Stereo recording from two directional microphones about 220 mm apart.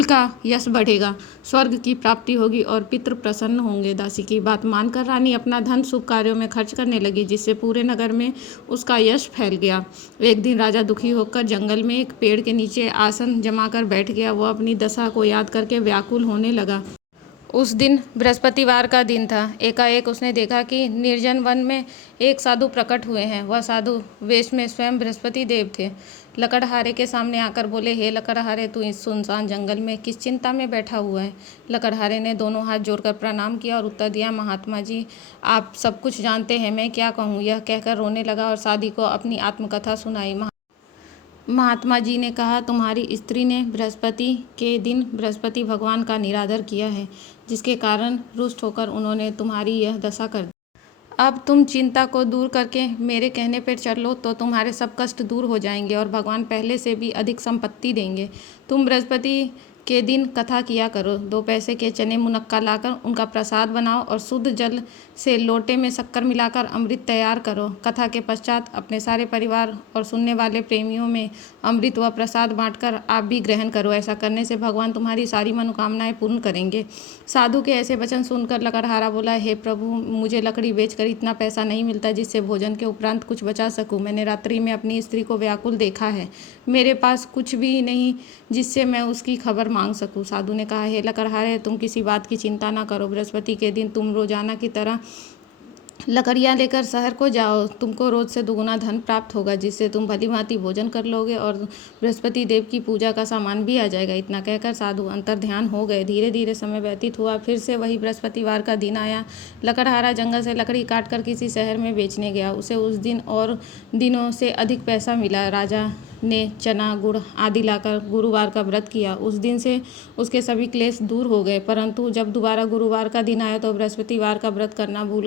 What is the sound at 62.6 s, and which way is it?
A woman's voice, 35° left (ahead or behind).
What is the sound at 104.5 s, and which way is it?
A woman's voice, 35° left (ahead or behind).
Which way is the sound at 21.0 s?
35° left (ahead or behind).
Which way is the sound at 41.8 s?
35° left (ahead or behind).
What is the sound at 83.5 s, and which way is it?
A woman's voice, 30° left (ahead or behind).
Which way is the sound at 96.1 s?
30° left (ahead or behind).